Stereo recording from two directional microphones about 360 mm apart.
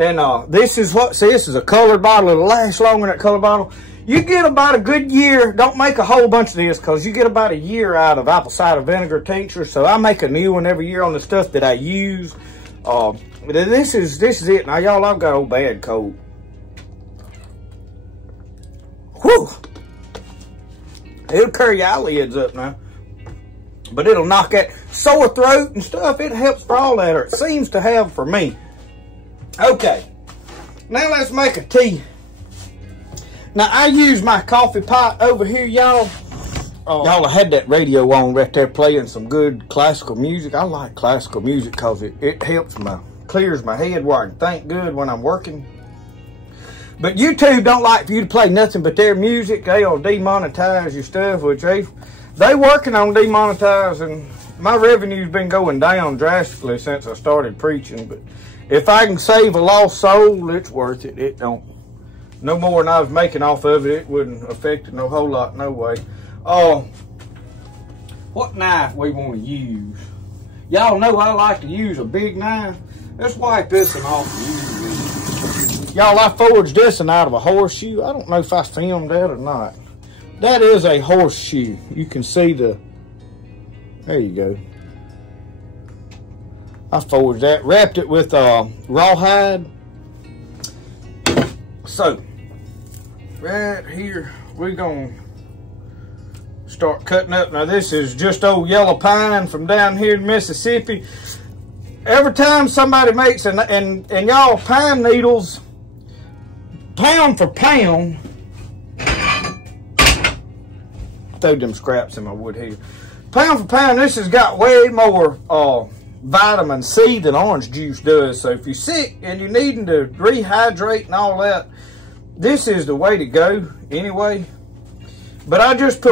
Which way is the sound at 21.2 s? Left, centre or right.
Centre.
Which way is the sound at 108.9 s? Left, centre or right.
Left.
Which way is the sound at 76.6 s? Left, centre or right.
Centre.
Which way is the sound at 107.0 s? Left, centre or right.
Centre.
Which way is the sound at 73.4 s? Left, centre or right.
Centre.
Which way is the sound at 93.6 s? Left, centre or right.
Centre.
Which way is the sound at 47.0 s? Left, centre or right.
Centre.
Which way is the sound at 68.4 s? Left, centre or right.
Centre.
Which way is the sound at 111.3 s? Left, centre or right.
Centre.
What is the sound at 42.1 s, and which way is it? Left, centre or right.
A man's voice, centre.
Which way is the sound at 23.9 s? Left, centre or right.
Centre.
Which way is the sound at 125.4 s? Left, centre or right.
Centre.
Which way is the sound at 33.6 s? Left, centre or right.
Centre.